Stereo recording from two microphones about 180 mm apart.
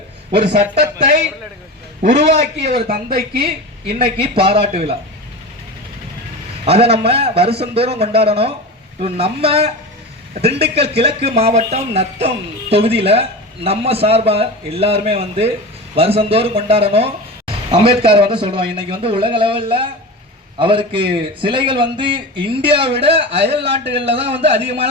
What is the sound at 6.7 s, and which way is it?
A man's voice, 35° right (ahead or behind).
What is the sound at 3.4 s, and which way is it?
A man's voice, 30° right (ahead or behind).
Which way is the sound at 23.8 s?
75° right (ahead or behind).